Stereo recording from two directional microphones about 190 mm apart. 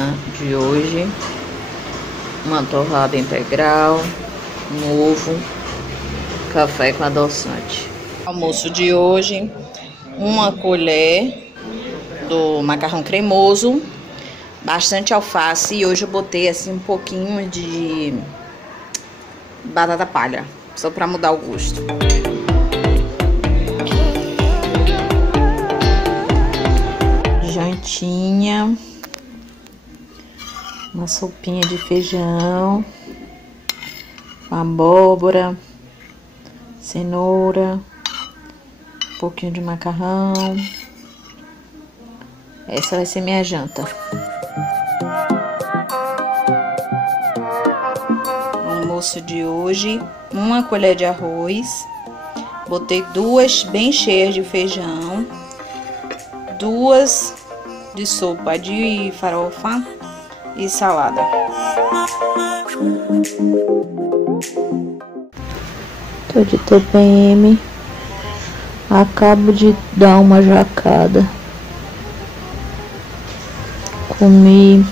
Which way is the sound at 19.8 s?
Centre (ahead or behind).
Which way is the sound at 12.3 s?
Centre (ahead or behind).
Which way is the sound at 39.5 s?
25° right (ahead or behind).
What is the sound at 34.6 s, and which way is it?
Cutlery, 5° right (ahead or behind).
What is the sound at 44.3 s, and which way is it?
Music, centre (ahead or behind).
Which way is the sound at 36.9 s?
5° right (ahead or behind).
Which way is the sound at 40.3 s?
5° right (ahead or behind).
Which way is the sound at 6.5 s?
Centre (ahead or behind).